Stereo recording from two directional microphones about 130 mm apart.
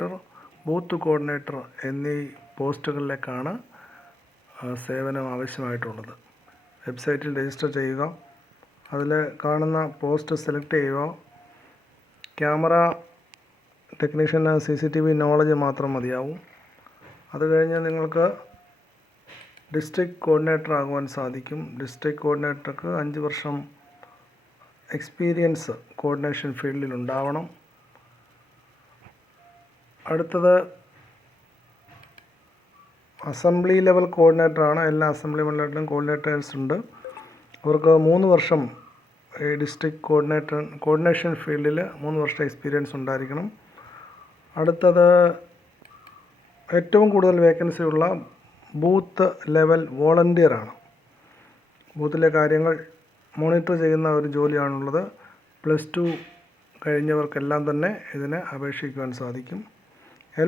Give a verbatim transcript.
Booth coordinator എന്നീ പോസ്റ്റുകളിലേക്കാണ് സേവനം ആവശ്യമായിട്ടുള്ളത്. വെബ്സൈറ്റിൽ രജിസ്റ്റർ ചെയ്യുക. അതിൽ കാണുന്ന പോസ്റ്റ് സെലക്ട് ചെയ്യുക. Camera ടെക്നീഷ്യന് C C T V knowledge മാത്രം മതിയാവും. അത് കഴിഞ്ഞ് നിങ്ങൾക്ക് ഡിസ്ട്രിക്ട് കോർഡിനേറ്റർ ആകുവാൻ സാധിക്കും. ഡിസ്ട്രിക്ട് കോർഡിനേറ്റർക്ക് അഞ്ച് വർഷം എക്സ്പീരിയൻസ് കോർഡിനേഷൻ ഫീൽഡിൽ ഉണ്ടാവണം. അടുത്തത് അസംബ്ലി ലെവൽ കോർഡിനേറ്ററാണ്. എല്ലാ അസംബ്ലി മണ്ഡലത്തിലും കോർഡിനേറ്റേഴ്സ് ഉണ്ട്. അവർക്ക് മൂന്ന് വർഷം ഈ ഡിസ്ട്രിക്ട് കോർഡിനേറ്റർ കോർഡിനേഷൻ ഫീൽഡിൽ മൂന്ന് വർഷം എക്സ്പീരിയൻസ് ഉണ്ടായിരിക്കണം. അടുത്തത് ഏറ്റവും കൂടുതൽ വേക്കൻസി ഉള്ള ബൂത്ത് ലെവൽ വോളണ്ടിയറാണ്. ബൂത്തിലെ കാര്യങ്ങൾ മോണിറ്റർ ചെയ്യുന്ന ഒരു ജോലിയാണുള്ളത്. പ്ലസ് ടു കഴിഞ്ഞവർക്കെല്ലാം തന്നെ ഇതിന് അപേക്ഷിക്കുവാൻ സാധിക്കും.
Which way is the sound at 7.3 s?
25° left (ahead or behind).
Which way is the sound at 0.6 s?
10° left (ahead or behind).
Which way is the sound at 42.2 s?
20° left (ahead or behind).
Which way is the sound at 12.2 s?
5° left (ahead or behind).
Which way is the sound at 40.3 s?
15° left (ahead or behind).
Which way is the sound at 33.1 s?
30° left (ahead or behind).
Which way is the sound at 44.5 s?
35° left (ahead or behind).